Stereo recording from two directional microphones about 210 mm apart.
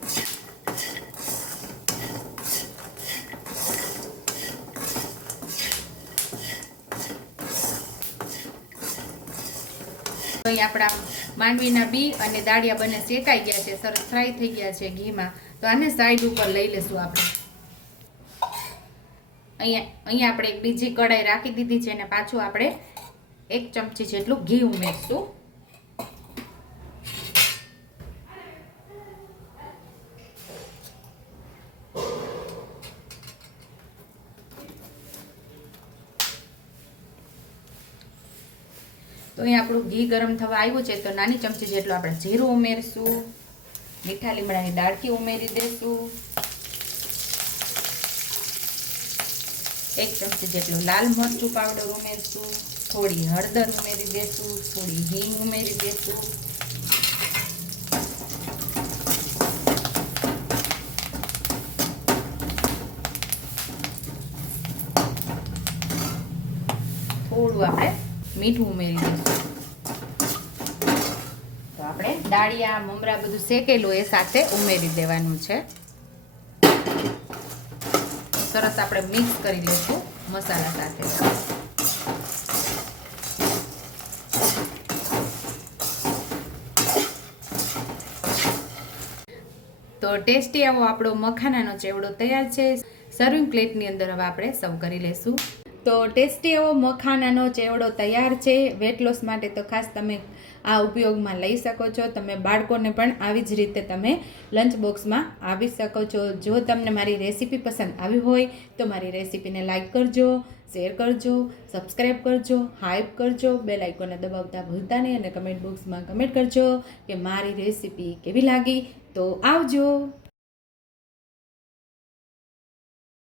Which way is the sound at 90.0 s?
50° left (ahead or behind).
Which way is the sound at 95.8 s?
40° left (ahead or behind).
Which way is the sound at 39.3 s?
45° left (ahead or behind).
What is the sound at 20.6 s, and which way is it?
A woman's voice, 50° left (ahead or behind).